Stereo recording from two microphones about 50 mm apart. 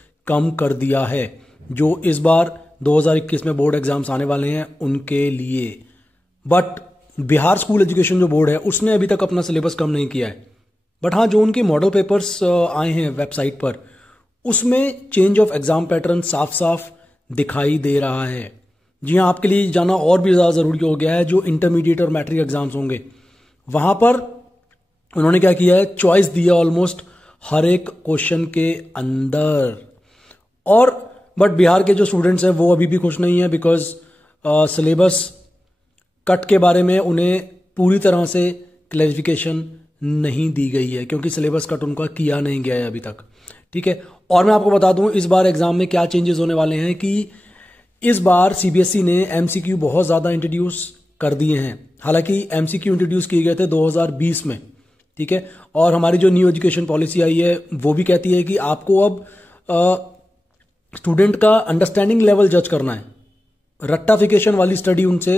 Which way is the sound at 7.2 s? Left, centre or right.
Left.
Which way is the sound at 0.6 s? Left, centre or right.
Left.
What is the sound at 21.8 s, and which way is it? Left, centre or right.
A man's voice, left.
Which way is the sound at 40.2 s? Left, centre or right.
Left.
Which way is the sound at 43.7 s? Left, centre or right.
Left.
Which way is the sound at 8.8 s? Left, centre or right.
Left.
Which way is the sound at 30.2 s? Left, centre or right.
Left.